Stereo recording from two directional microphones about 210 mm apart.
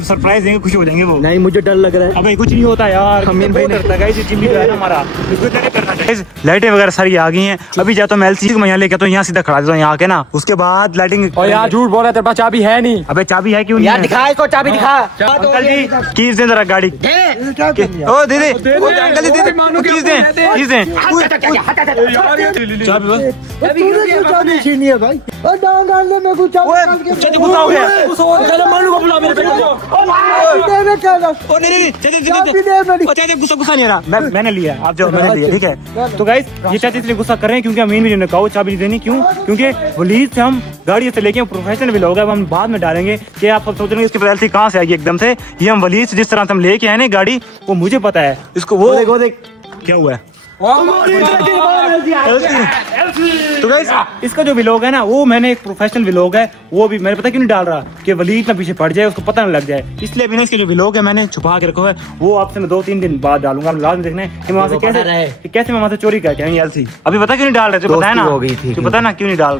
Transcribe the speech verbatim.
Surprise देंगे, खुश हो जाएंगे वो। नहीं मुझे डर लग रहा है। अबे कुछ नहीं होता यार, अमीन भाई डरता है इस जिम्मी है हमारा, लाइटें वगैरह सारी आ गई हैं। अभी जाता हूं मैं एलसीडी को यहाँ लेके तो यहाँ सीधा खड़ा देता हूं यहाँ के ना, उसके बाद लाइटिंग। और यार झूठ बोल रहा है, तेरे पास चाबी है नहीं। अबे चाबी है क्यों नहीं यार, दिखा इसको चाबी दिखा। अंकल जी कीज दे जरा गाड़ी। ओ दे दे अंकल जी, दे दे कीज दे कीज दे चाबी बस। चाबी छीनी है भाई, और डांग डाल ले मेरे को चाबी। चल गुस्सा हो गया, चल मानू को बुला मेरे पे। ओ नहीं नहीं चाबी दे मेरी। ओ चाचा गुस्सा गुस्सा नहीं आ रहा, मैं मैंने लिया, आप जाओ मैंने लिया ठीक है। तो गाइस ये चाचा इसलिए गुस्सा कर रहे हैं क्योंकि अमीन भी ने कहा चाबी देनी, क्यों? क्योंकि पुलिस से हम गाड़ी से लेके प्रोफेशनल भी लोग हैं, हम बाद में डालेंगे कि आप सब सोच रहे इसकी एलसी कहाँ से आएगी एकदम से। ये हम वलीद से जिस तरह से हम लेके आए ना गाड़ी, वो मुझे पता है इसको। वो देखो देख क्या हुआ है। तो गाइस इसका जो व्लॉग है ना, वो मैंने एक प्रोफेशनल व्लॉग है, वो भी मैंने पता क्यों नहीं डाल रहा कि वलीद ना पीछे पड़ जाए, उसको पता ना लग जाए, इसलिए भी ना इसके लिए व्लॉग है मैंने छुपा के रखा है। वो आपसे मैं दो तीन दिन बाद डालूंगा, लाजमी देखना है कि वहाँ से कैसे कैसे मैं वहाँ से चोरी करके आई एलसी। अभी पता क्यों नहीं डाल रहे, तो बताया ना, तो पता ना क्यों नहीं डाल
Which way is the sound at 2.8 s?
Centre (ahead or behind).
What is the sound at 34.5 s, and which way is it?
Speech, centre (ahead or behind).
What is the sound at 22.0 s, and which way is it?
Speech, 55° right (ahead or behind).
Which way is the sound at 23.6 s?
50° right (ahead or behind).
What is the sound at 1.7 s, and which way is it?
Speech, 55° left (ahead or behind).